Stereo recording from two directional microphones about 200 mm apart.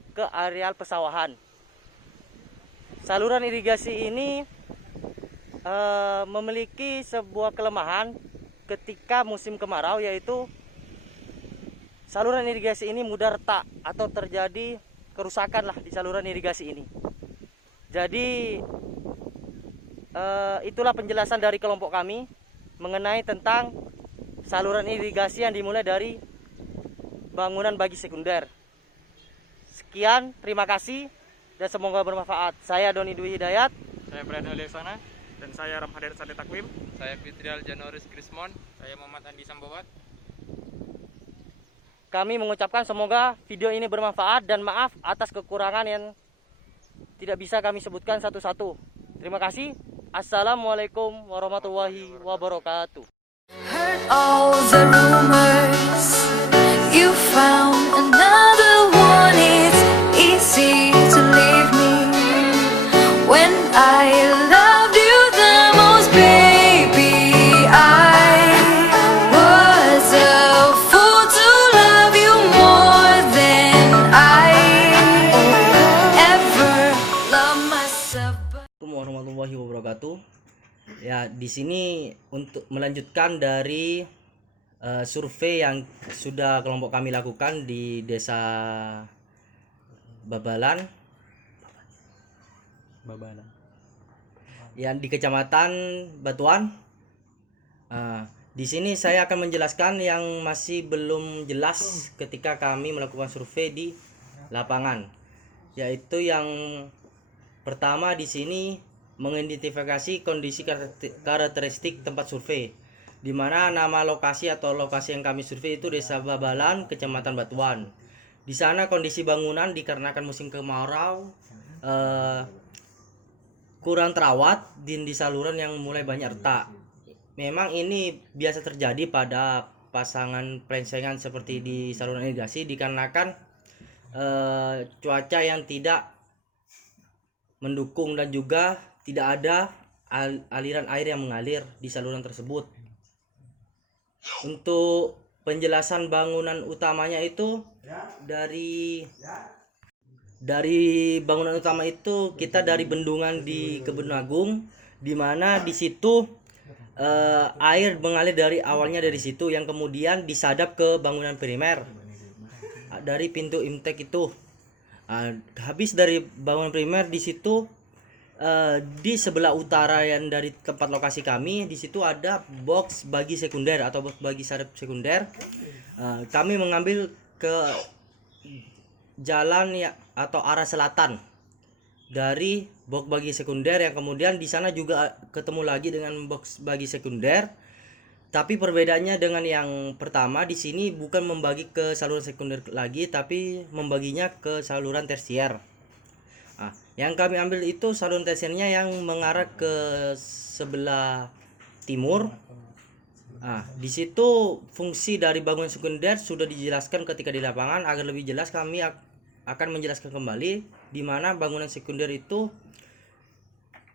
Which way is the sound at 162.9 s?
40° right (ahead or behind).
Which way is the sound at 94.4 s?
45° right (ahead or behind).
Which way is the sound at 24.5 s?
10° right (ahead or behind).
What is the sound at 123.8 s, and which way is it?
Speech, 40° right (ahead or behind).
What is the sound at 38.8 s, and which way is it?
Speech, 20° left (ahead or behind).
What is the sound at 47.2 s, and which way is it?
Speech, 10° right (ahead or behind).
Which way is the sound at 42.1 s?
10° right (ahead or behind).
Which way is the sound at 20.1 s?
10° right (ahead or behind).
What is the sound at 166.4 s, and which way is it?
Speech, 40° right (ahead or behind).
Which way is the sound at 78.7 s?
40° right (ahead or behind).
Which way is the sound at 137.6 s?
40° right (ahead or behind).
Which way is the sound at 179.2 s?
45° right (ahead or behind).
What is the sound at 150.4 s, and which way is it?
Speech, 40° right (ahead or behind).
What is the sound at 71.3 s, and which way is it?
Music, centre (ahead or behind).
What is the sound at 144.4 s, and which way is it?
Speech, 40° right (ahead or behind).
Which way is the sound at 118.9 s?
40° right (ahead or behind).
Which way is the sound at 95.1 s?
45° right (ahead or behind).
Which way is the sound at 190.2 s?
45° right (ahead or behind).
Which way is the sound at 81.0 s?
45° right (ahead or behind).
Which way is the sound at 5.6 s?
10° right (ahead or behind).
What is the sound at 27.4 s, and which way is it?
Speech, 10° right (ahead or behind).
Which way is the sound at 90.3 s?
40° right (ahead or behind).